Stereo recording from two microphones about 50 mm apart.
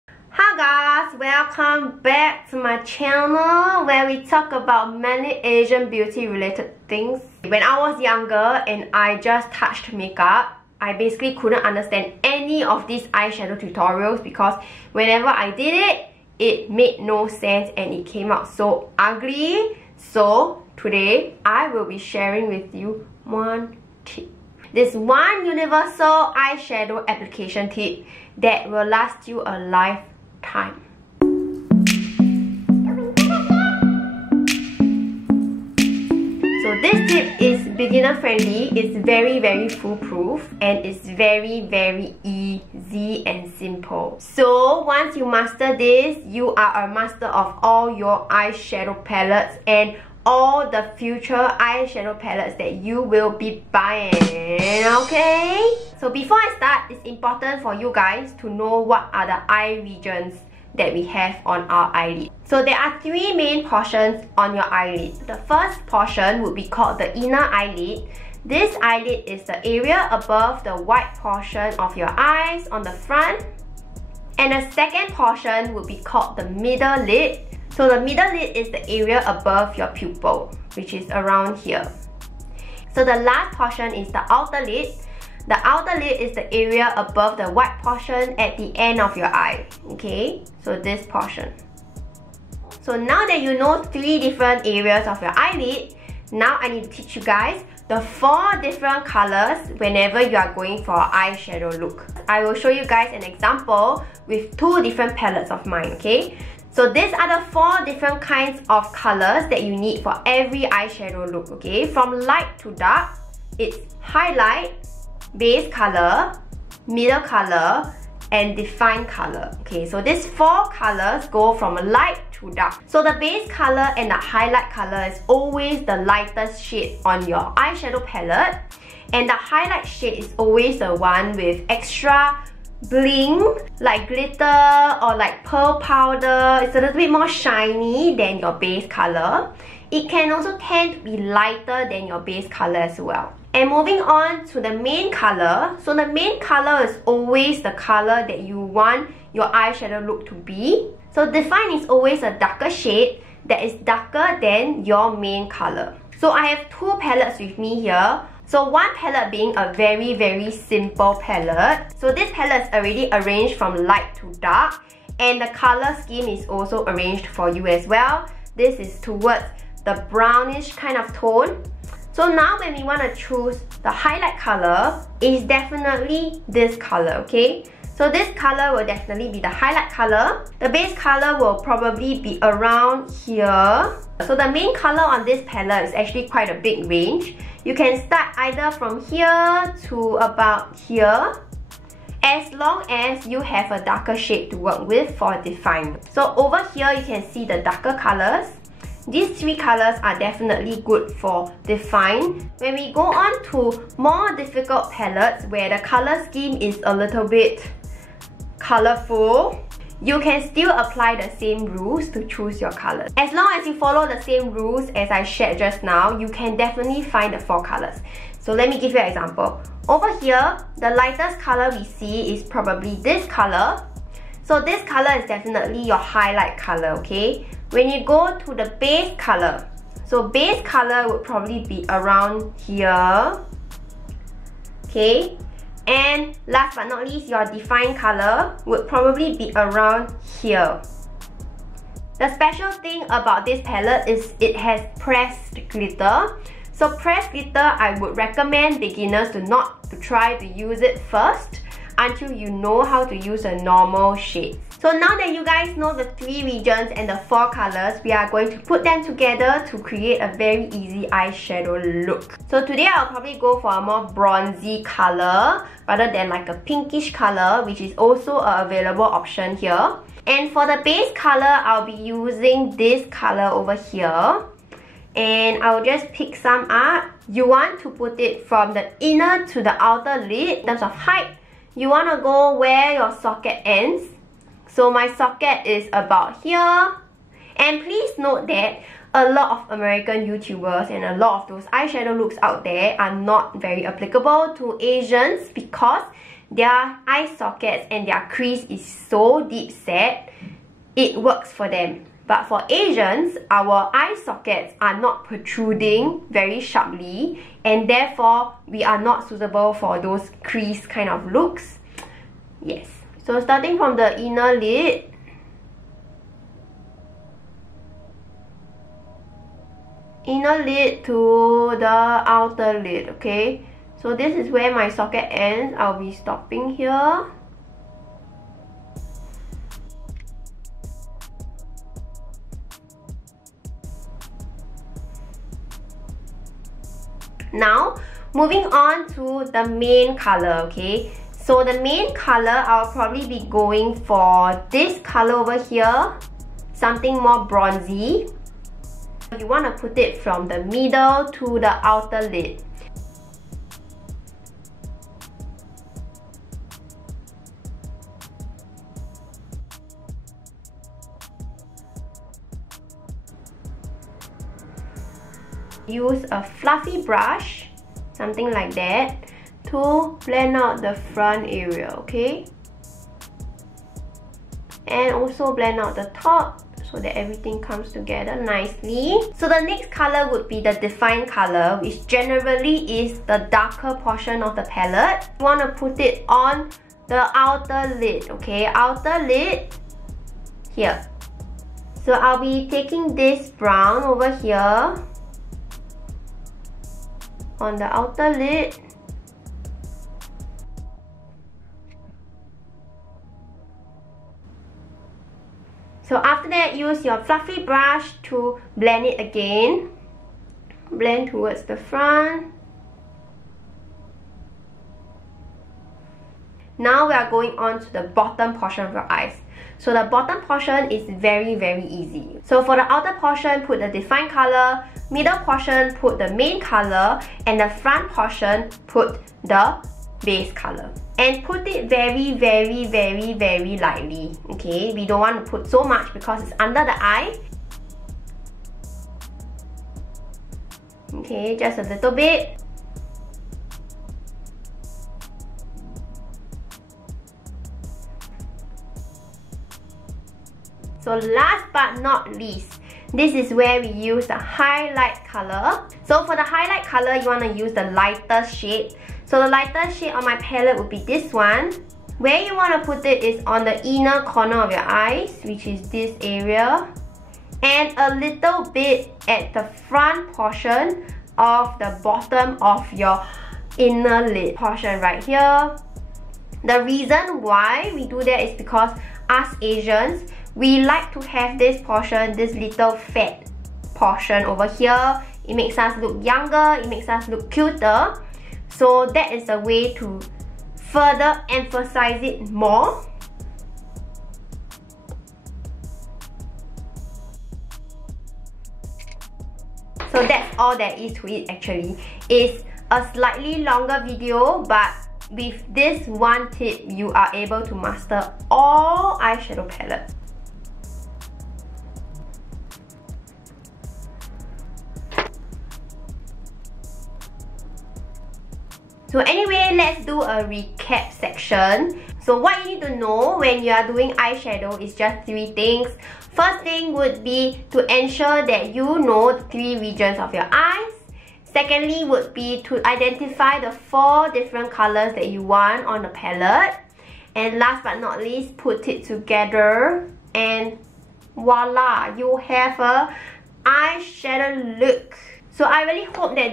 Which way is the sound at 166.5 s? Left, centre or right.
Centre.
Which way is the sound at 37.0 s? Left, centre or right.
Centre.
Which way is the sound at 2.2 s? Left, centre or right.
Right.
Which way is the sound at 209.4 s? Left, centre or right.
Centre.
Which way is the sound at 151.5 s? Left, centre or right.
Centre.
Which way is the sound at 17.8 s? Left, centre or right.
Right.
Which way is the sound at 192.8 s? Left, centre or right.
Centre.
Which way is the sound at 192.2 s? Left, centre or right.
Centre.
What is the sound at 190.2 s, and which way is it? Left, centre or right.
A woman's voice, centre.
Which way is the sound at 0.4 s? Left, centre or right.
Centre.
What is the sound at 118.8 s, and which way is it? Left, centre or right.
Speech, centre.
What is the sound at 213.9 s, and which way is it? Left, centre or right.
A woman's voice, centre.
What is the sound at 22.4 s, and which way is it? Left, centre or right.
A woman's voice, centre.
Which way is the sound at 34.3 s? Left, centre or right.
Centre.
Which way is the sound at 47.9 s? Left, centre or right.
Centre.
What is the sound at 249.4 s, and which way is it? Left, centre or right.
A woman's voice, centre.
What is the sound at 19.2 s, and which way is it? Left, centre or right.
A woman's voice, centre.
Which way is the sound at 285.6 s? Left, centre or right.
Centre.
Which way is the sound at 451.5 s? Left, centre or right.
Centre.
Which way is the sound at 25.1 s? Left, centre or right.
Centre.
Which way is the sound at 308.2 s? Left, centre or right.
Centre.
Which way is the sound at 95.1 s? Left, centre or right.
Centre.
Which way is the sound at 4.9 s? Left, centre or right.
Centre.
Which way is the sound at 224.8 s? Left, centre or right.
Centre.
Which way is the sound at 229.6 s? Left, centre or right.
Centre.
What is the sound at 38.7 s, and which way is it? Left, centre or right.
Speech, centre.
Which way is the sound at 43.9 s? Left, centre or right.
Right.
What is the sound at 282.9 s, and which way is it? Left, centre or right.
Speech, centre.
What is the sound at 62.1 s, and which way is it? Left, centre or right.
A woman's voice, centre.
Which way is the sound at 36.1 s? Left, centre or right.
Centre.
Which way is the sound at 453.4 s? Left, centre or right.
Centre.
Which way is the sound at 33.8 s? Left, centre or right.
Centre.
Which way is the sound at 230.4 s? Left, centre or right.
Right.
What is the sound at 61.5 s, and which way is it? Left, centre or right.
Music, centre.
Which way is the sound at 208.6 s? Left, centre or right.
Centre.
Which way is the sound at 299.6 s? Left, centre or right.
Centre.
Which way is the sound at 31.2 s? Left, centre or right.
Centre.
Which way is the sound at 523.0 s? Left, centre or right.
Centre.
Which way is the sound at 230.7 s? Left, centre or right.
Centre.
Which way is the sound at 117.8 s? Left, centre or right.
Centre.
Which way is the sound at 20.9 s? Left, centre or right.
Centre.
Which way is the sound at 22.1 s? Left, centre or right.
Right.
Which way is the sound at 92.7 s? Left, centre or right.
Centre.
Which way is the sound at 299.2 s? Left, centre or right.
Right.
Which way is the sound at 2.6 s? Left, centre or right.
Centre.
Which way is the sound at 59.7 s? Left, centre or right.
Right.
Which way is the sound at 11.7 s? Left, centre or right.
Right.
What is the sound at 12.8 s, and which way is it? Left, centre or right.
A woman's voice, centre.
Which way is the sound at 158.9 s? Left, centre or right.
Centre.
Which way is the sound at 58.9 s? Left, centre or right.
Centre.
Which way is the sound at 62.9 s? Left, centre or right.
Centre.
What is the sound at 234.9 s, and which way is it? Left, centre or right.
A woman's voice, centre.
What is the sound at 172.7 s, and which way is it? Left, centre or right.
A woman's voice, centre.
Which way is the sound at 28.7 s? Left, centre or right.
Centre.